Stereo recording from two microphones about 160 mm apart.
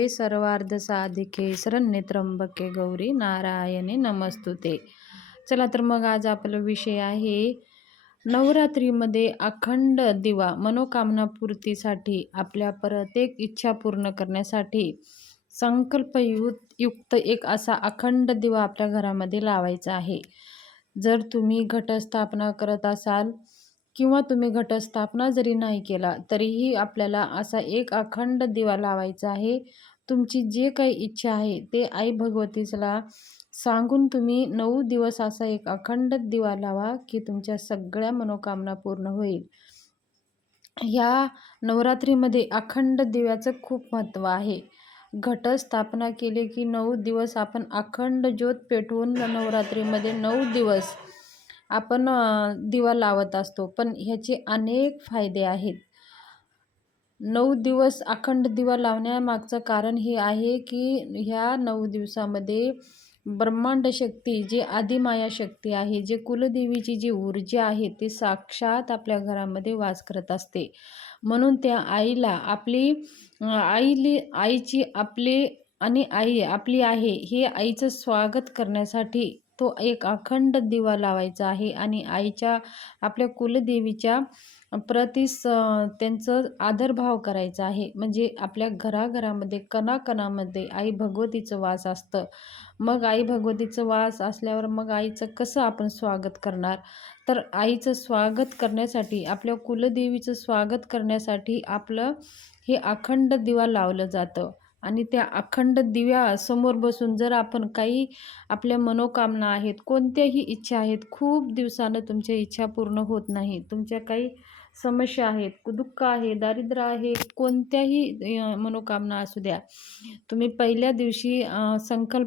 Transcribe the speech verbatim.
सर्वार्थ साधिके शरण्ये त्र्यंबके गौरी नारायणी नमस्तुते. चला तर मग आज आपला विषय आहे नवरात्रीमध्ये अखंड दिवा मनोकामना पूर्तीसाठी, आपल्या प्रत्येक इच्छा पूर्ण करण्यासाठी संकल्पयुक्त एक असा अखंड दिवा आपल्या घरामध्ये लावायचा आहे. जर तुम्ही घटस्थापना करत असाल किंवा तुम्ही घटस्थापना जरी नाही केला तरीही आपल्याला असा एक अखंड दिवा लावायचा आहे. तुमची जे काही इच्छा आहे ते आई भगवतीला सांगून तुम्ही नऊ दिवस असा एक अखंड दिवा लावा की तुमच्या सगळ्या मनोकामना पूर्ण होईल. ह्या नवरात्रीमध्ये अखंड दिव्याचं खूप महत्त्व आहे. घटस्थापना केली की नऊ दिवस आपण अखंड ज्योत पेटवून नवरात्रीमध्ये नऊ दिवस आपण दिवा लावत असतो. पण ह्याचे अनेक फायदे आहेत. नऊ दिवस अखंड दिवा लावण्यामागचं कारण हे आहे की ह्या नऊ दिवसामध्ये ब्रह्मांड शक्ती, जी आदिमाया शक्ती आहे, जे कुलदेवीची जी ऊर्जा आहे ती साक्षात आपल्या घरामध्ये वास करत असते. म्हणून त्या आईला आपली आईली आईची आपली आणि आई आपली आहे हे आईचं स्वागत करण्यासाठी तो एक अखंड दिवा लावायचा आहे. आणि आईच्या आपल्या कुलदेवीच्या प्रतीस त्यांचं आदरभाव करायचा आहे. म्हणजे आपल्या घराघरामध्ये कणाकणामध्ये आई भगवतीचं वास असतं. मग आई भगवतीचं वास असल्यावर मग आईचं कसं आपण स्वागत करणार? तर आईचं स्वागत करण्यासाठी, आपल्या कुलदेवीचं स्वागत करण्यासाठी आपलं हे अखंड दिवा लावलं जातं. आणि त्या अखंड दिव्यासमोर बसून जर आपण काही आपल्या मनोकामना आहेत, कोणत्याही इच्छा आहेत, खूप दिवसानं तुमच्या इच्छा पूर्ण होत नाही, तुमच्या काही समस्या आहेत, दुःख आहे, दारिद्र्य आहे, कोणत्याही मनोकामना असू द्या, तुम्ही पहिल्या दिवशी संकल्प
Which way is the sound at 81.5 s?
40° left (ahead or behind).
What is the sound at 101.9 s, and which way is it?
A woman's voice, 40° left (ahead or behind).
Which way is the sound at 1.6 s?
50° left (ahead or behind).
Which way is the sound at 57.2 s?
25° left (ahead or behind).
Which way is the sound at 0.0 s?
30° left (ahead or behind).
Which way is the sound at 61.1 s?
30° left (ahead or behind).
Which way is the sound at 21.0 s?
30° left (ahead or behind).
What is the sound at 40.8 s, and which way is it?
A woman's voice, 30° left (ahead or behind).